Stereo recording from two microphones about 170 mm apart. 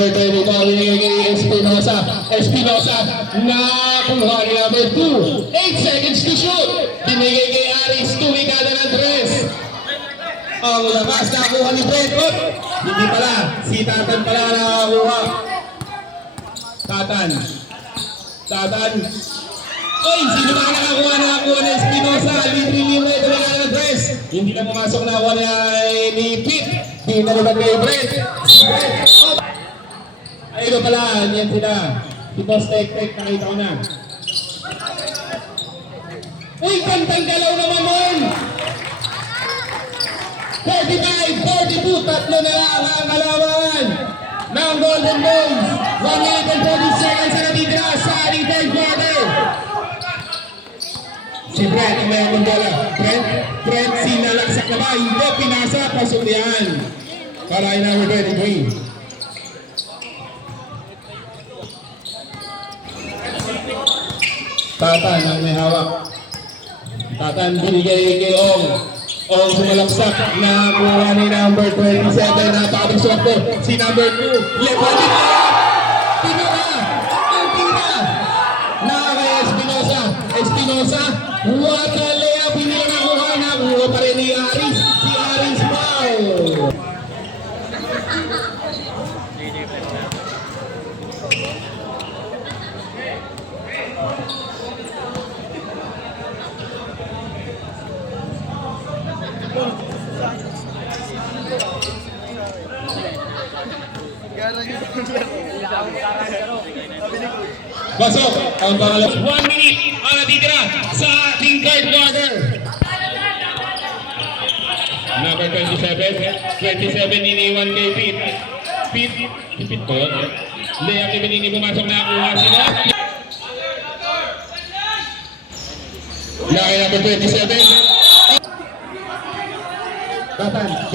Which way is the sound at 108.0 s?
45° left (ahead or behind).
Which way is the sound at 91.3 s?
90° left.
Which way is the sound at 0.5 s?
25° left (ahead or behind).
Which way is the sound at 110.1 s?
40° right (ahead or behind).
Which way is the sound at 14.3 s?
30° right (ahead or behind).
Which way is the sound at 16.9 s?
30° left (ahead or behind).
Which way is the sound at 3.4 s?
30° left (ahead or behind).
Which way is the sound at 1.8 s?
25° left (ahead or behind).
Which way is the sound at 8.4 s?
35° left (ahead or behind).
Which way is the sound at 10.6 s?
25° left (ahead or behind).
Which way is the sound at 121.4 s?
70° right (ahead or behind).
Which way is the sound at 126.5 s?
65° right (ahead or behind).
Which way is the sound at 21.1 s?
30° left (ahead or behind).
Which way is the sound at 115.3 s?
60° right (ahead or behind).